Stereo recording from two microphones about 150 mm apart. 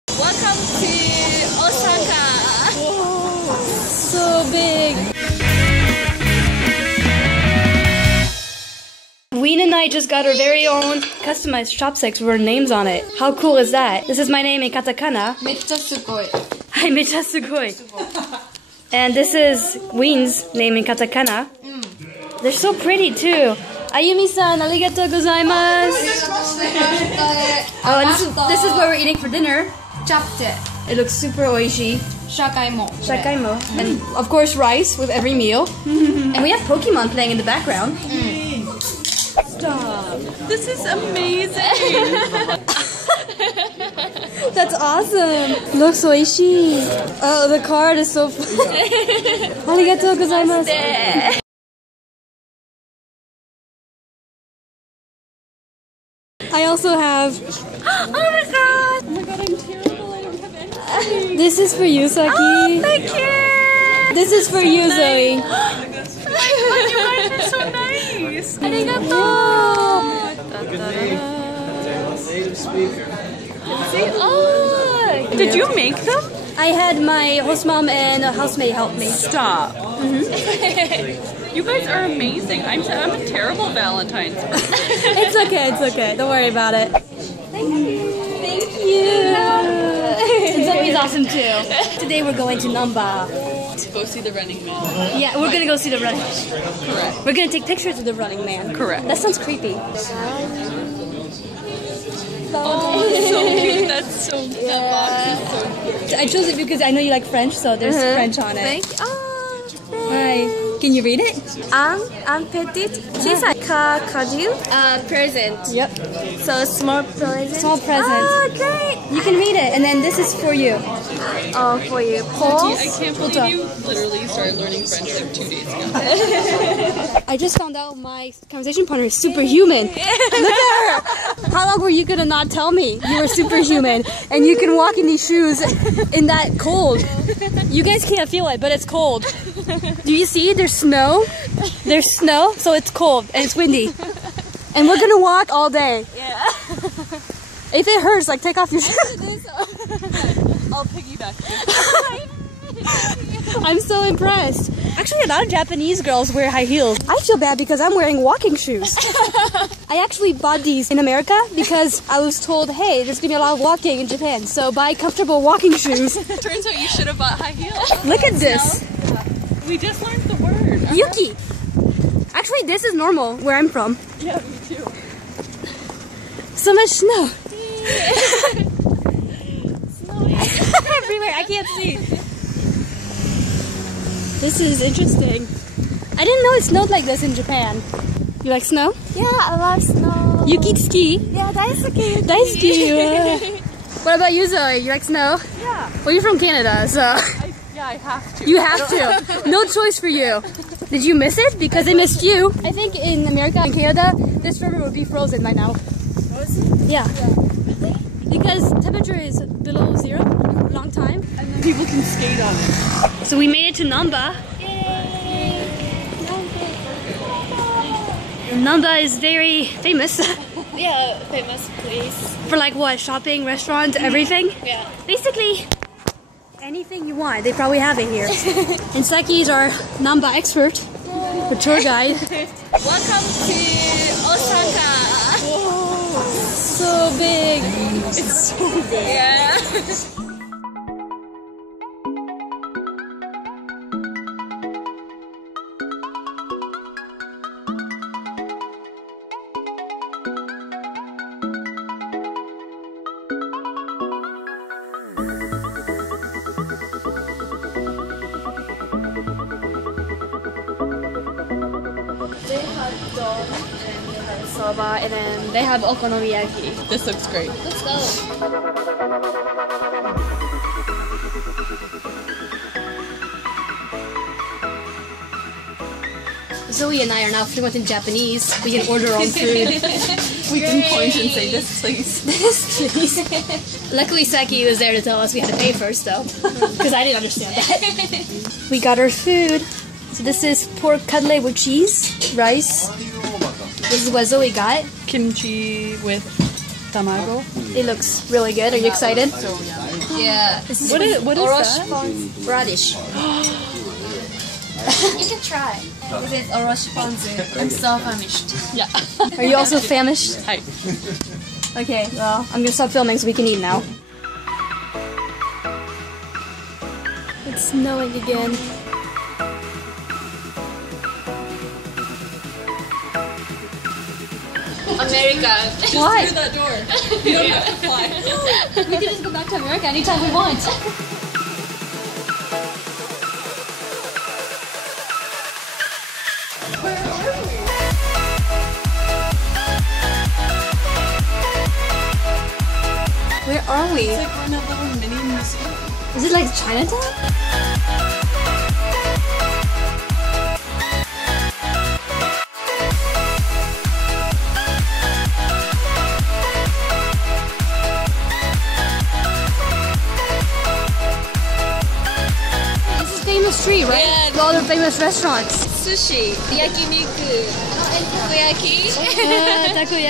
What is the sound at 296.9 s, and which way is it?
Speech, 50° right (ahead or behind).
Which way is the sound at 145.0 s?
20° left (ahead or behind).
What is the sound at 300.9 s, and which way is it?
Speech, 55° right (ahead or behind).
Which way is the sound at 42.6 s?
30° left (ahead or behind).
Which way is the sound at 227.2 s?
15° left (ahead or behind).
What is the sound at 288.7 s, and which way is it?
A woman's voice, 15° left (ahead or behind).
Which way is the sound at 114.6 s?
55° right (ahead or behind).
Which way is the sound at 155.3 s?
5° right (ahead or behind).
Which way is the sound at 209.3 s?
50° left (ahead or behind).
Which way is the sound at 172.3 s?
20° left (ahead or behind).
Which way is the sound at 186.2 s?
30° left (ahead or behind).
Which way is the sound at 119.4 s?
60° left (ahead or behind).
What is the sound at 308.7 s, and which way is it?
Speech, 30° right (ahead or behind).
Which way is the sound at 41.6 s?
20° right (ahead or behind).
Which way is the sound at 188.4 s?
40° left (ahead or behind).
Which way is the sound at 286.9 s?
45° left (ahead or behind).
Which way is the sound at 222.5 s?
20° left (ahead or behind).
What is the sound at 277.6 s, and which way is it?
A woman's voice, 70° left (ahead or behind).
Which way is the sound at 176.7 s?
30° left (ahead or behind).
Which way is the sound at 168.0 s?
15° left (ahead or behind).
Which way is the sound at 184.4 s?
35° left (ahead or behind).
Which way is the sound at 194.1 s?
30° left (ahead or behind).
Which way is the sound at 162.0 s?
25° left (ahead or behind).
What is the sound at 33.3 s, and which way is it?
A woman's voice, 15° left (ahead or behind).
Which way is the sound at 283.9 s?
85° left.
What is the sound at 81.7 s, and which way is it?
A woman's voice, 10° left (ahead or behind).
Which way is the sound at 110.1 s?
75° left (ahead or behind).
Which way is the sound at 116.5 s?
Centre (ahead or behind).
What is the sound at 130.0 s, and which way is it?
Speech, 10° left (ahead or behind).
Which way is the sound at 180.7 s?
10° right (ahead or behind).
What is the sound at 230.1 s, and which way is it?
Speech, 50° left (ahead or behind).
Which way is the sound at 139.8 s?
40° left (ahead or behind).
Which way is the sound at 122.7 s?
70° right (ahead or behind).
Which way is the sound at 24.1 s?
30° left (ahead or behind).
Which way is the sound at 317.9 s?
35° left (ahead or behind).